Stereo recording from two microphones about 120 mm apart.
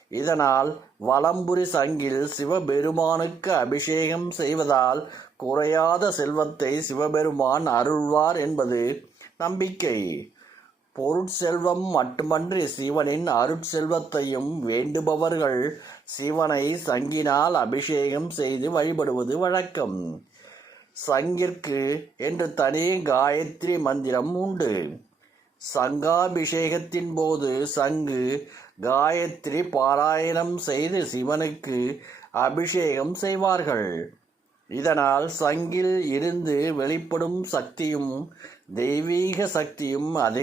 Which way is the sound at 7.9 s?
15° left (ahead or behind).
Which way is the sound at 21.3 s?
30° left (ahead or behind).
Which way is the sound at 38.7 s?
25° left (ahead or behind).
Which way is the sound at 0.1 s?
30° left (ahead or behind).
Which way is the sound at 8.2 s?
30° left (ahead or behind).